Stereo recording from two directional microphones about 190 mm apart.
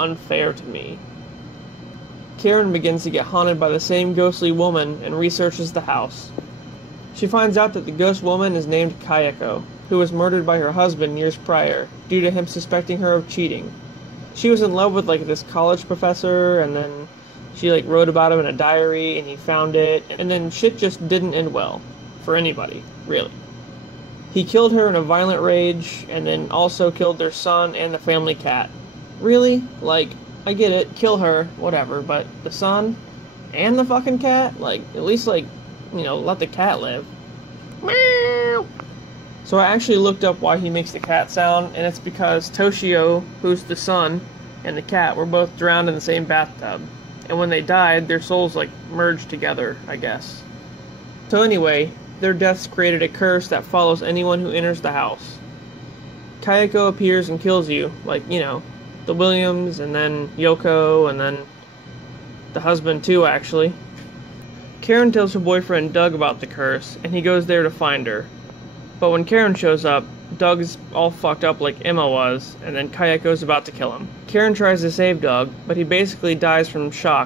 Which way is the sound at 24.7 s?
25° left (ahead or behind).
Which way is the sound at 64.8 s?
10° left (ahead or behind).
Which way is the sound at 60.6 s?
15° left (ahead or behind).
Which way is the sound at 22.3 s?
25° left (ahead or behind).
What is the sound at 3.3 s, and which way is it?
Speech, 15° left (ahead or behind).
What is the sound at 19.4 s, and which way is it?
Speech, 25° left (ahead or behind).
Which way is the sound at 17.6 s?
10° left (ahead or behind).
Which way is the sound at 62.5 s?
10° left (ahead or behind).